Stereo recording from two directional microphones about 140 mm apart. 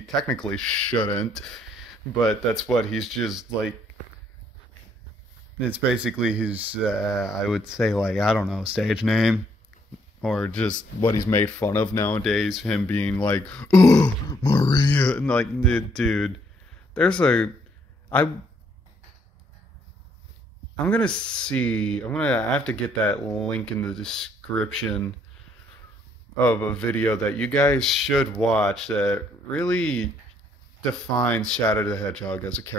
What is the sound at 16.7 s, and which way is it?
Speech, 5° left (ahead or behind).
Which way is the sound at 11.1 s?
20° left (ahead or behind).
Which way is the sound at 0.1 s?
5° left (ahead or behind).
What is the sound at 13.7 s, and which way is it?
Speech, 25° left (ahead or behind).